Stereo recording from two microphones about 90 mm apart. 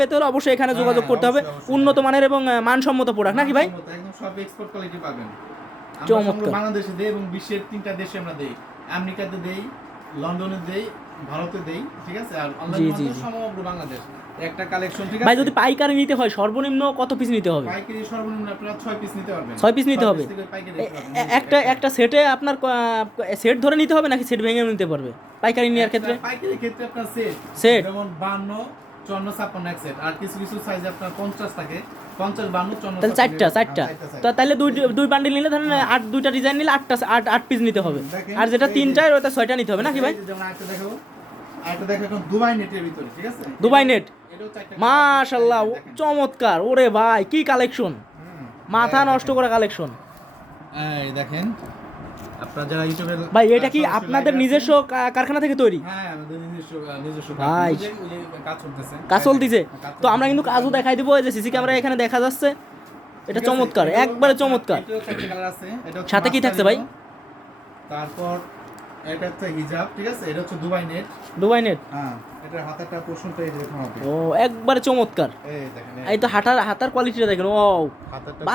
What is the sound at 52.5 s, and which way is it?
A man's voice, 25° right (ahead or behind).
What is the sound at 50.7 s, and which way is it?
Speech, 90° right.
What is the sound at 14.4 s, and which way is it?
Speech, 20° right (ahead or behind).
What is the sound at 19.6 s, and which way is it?
A woman's voice, 5° right (ahead or behind).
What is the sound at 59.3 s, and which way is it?
Speech, centre (ahead or behind).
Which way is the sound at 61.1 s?
Centre (ahead or behind).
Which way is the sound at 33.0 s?
Centre (ahead or behind).